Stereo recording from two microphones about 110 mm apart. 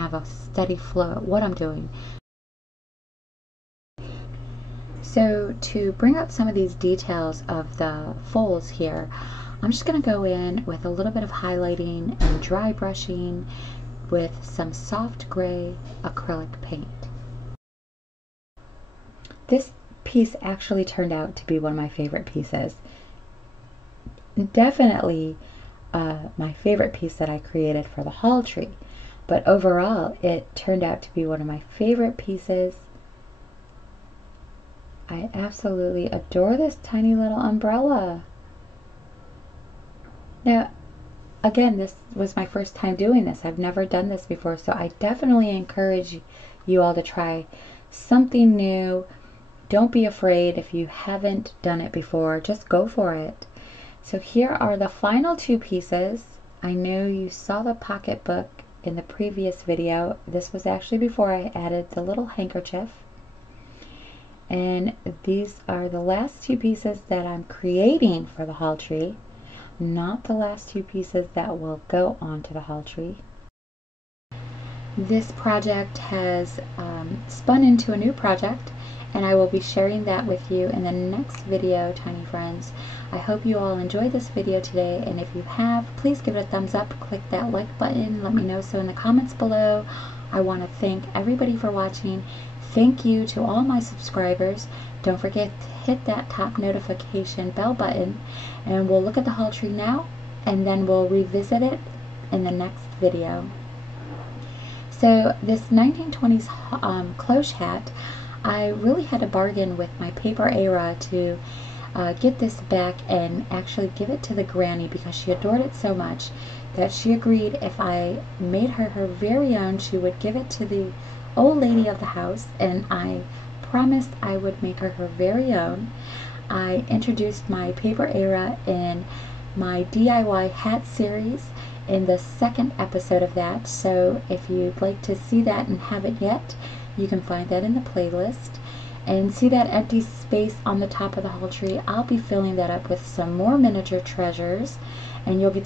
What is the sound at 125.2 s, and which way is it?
A woman's voice, 25° left (ahead or behind).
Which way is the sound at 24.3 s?
20° left (ahead or behind).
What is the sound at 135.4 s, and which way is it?
A woman's voice, 30° left (ahead or behind).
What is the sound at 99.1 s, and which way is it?
Speech, 30° left (ahead or behind).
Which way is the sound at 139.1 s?
30° left (ahead or behind).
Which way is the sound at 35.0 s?
20° left (ahead or behind).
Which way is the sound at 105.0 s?
30° left (ahead or behind).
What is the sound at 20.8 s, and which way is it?
Speech, 20° left (ahead or behind).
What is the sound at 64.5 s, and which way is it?
Speech, 20° left (ahead or behind).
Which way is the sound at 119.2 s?
30° left (ahead or behind).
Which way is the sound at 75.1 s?
25° left (ahead or behind).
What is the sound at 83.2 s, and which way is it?
Speech, 25° left (ahead or behind).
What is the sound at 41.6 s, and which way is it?
A woman's voice, 20° left (ahead or behind).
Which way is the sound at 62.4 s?
20° left (ahead or behind).